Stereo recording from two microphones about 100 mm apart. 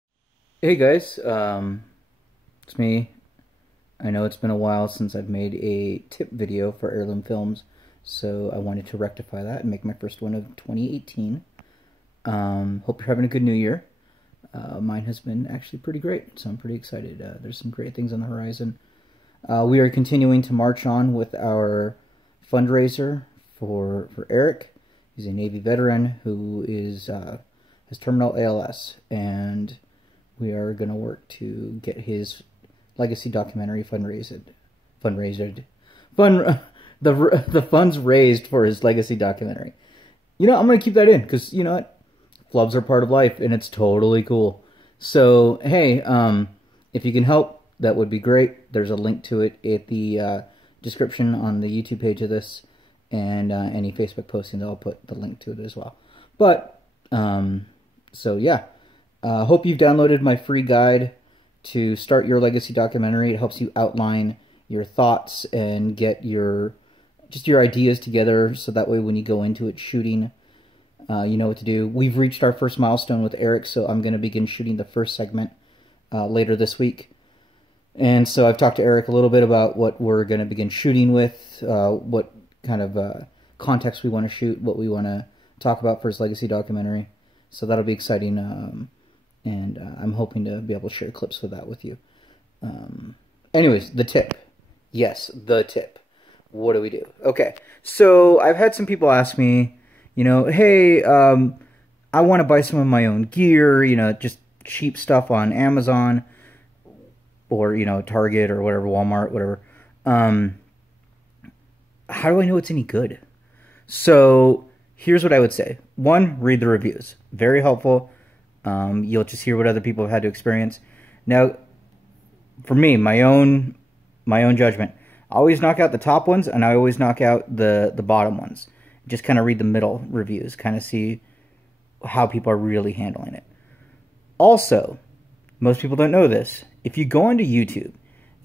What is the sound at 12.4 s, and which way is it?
Speech, 45° left (ahead or behind).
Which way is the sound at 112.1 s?
20° left (ahead or behind).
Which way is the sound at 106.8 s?
25° left (ahead or behind).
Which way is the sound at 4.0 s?
45° left (ahead or behind).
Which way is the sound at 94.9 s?
55° left (ahead or behind).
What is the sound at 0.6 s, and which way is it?
Speech, 20° left (ahead or behind).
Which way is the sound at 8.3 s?
35° left (ahead or behind).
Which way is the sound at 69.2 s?
55° left (ahead or behind).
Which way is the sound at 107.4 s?
20° left (ahead or behind).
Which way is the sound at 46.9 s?
55° left (ahead or behind).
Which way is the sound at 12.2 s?
30° left (ahead or behind).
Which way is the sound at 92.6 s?
50° left (ahead or behind).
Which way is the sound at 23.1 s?
50° left (ahead or behind).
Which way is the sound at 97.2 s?
20° left (ahead or behind).